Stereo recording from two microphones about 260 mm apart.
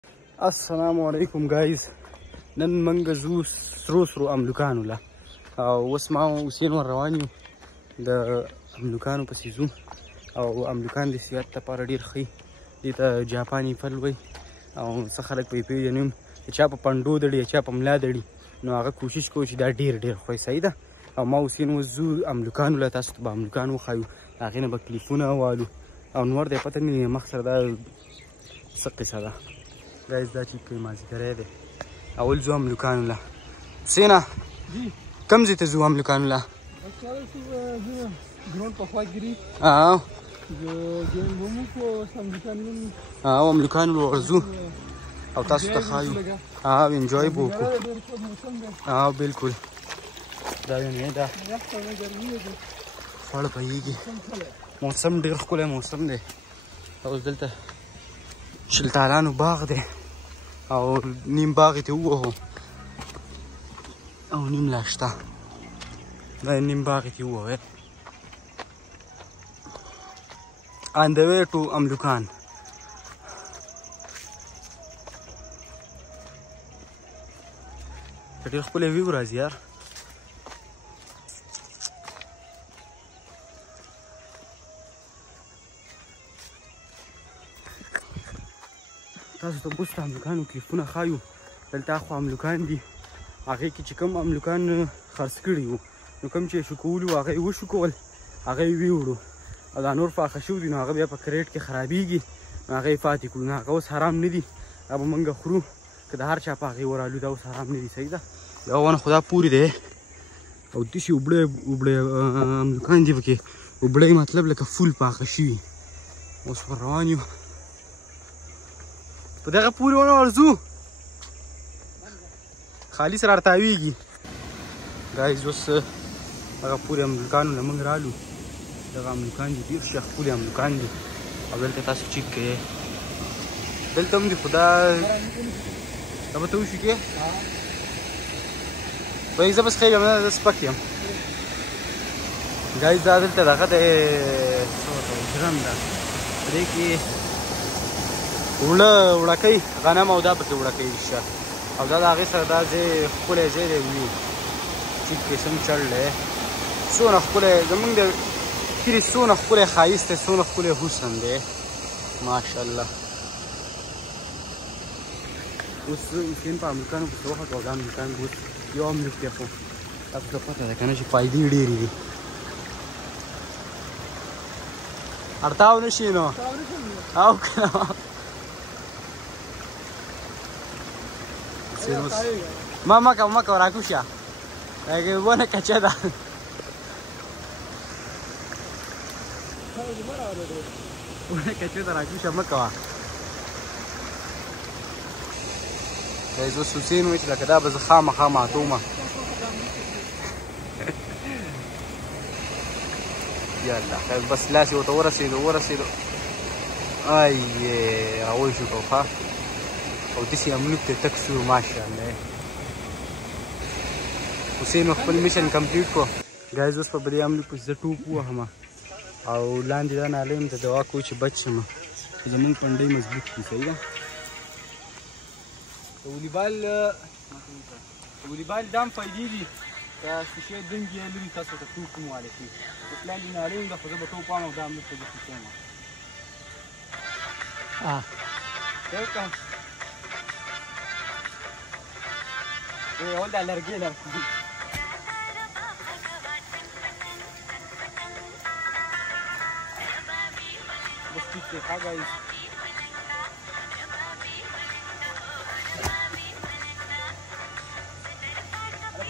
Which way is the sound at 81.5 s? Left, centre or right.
Centre.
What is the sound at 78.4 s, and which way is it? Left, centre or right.
Speech, centre.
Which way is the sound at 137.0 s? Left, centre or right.
Right.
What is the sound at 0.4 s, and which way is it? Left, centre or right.
Speech, centre.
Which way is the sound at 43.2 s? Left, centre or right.
Centre.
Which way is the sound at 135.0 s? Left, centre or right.
Right.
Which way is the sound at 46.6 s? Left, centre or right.
Centre.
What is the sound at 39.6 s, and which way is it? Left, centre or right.
A man's voice, centre.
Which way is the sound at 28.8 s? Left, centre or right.
Centre.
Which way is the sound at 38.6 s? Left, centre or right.
Right.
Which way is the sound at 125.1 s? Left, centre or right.
Centre.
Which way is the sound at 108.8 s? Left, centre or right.
Centre.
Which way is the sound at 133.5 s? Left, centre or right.
Right.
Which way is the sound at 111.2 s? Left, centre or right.
Centre.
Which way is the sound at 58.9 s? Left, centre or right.
Centre.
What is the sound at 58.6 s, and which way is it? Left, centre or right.
Speech, right.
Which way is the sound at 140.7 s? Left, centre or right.
Right.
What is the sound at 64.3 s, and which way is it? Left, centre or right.
Speech, right.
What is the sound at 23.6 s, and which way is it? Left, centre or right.
A man's voice, centre.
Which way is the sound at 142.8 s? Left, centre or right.
Centre.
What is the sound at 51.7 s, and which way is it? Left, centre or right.
Speech, right.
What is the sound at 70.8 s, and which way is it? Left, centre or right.
Speech, centre.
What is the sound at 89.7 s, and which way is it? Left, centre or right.
Speech, centre.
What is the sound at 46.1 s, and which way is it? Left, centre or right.
Speech, right.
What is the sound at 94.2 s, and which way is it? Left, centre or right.
Speech, centre.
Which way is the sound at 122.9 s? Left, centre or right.
Centre.